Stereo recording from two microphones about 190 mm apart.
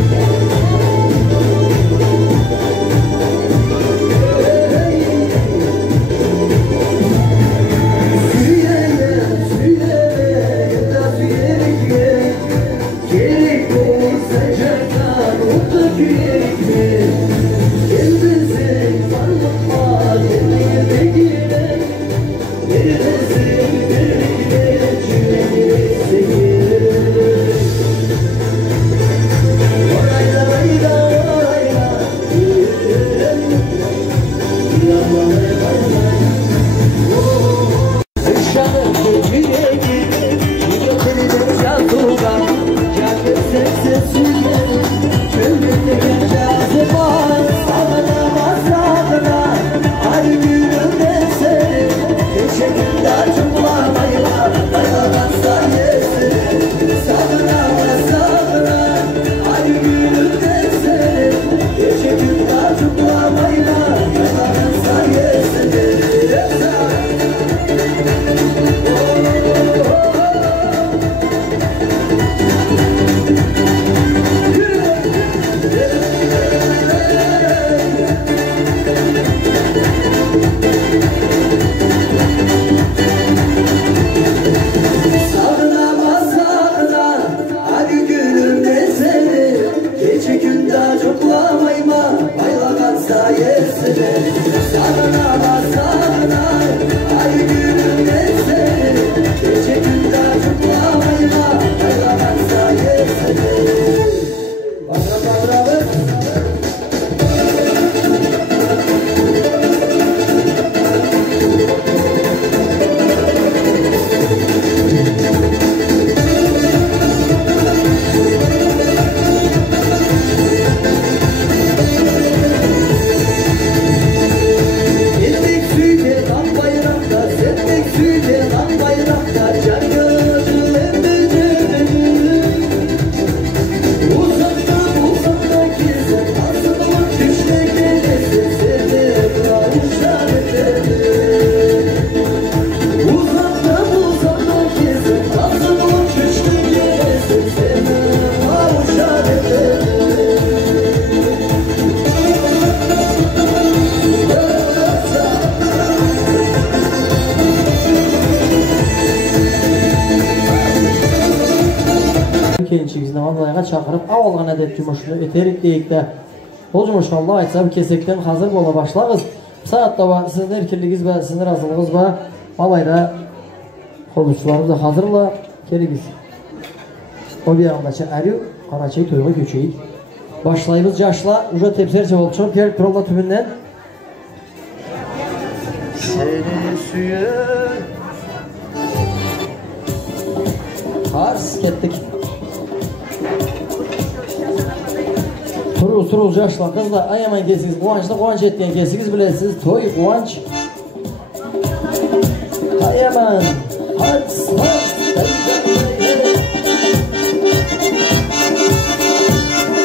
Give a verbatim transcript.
Kelinçiğizini Allah'a çağırıp avalgan edep cumuşunu eterik deyik de o cumuşunu Allah aytsa kesekten hazır bola başlarız. Saatte var sizin erkirliğiniz ve sizin razılığınız var. Alayda konuşçularımız da hazırla. Keligiz. O bir yandaçı Əli Qaraçay toyuğa göçeyik. Başlayımız yaşla. Uca tepserçe oldu. Çok yer prolla tümünden. Seni suyu Kars kettik. Turuz turuz yaşlar kızlar ayamayın kesiniz. Kuvançda kuvanç ettiğin kesiniz bilesiniz. Toy kuvanç. Ayaman. Hats hats.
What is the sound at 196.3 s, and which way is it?
Speech, 30° left (ahead or behind).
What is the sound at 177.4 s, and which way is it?
A man's voice, 20° left (ahead or behind).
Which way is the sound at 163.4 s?
30° left (ahead or behind).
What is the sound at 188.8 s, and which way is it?
Music, 25° left (ahead or behind).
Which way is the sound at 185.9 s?
5° left (ahead or behind).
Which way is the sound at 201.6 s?
30° left (ahead or behind).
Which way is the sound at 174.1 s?
25° left (ahead or behind).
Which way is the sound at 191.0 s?
30° left (ahead or behind).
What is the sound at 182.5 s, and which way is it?
Speech, 15° left (ahead or behind).